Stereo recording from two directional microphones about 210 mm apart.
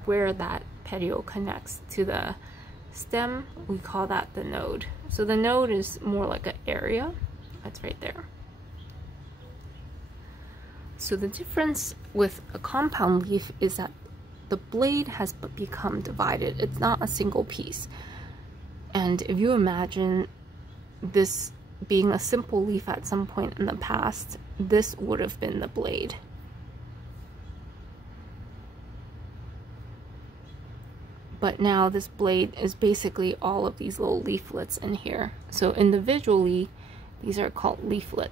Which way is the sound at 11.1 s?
10° right (ahead or behind).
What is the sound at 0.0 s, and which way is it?
A woman's voice, 10° right (ahead or behind).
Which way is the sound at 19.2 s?
20° right (ahead or behind).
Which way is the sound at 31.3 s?
20° right (ahead or behind).